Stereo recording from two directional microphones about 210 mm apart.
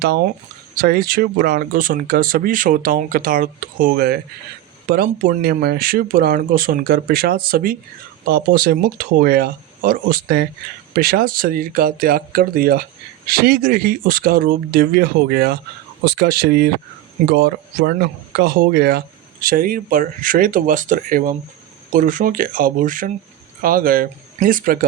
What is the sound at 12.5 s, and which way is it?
Speech, 45° right (ahead or behind).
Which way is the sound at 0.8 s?
45° right (ahead or behind).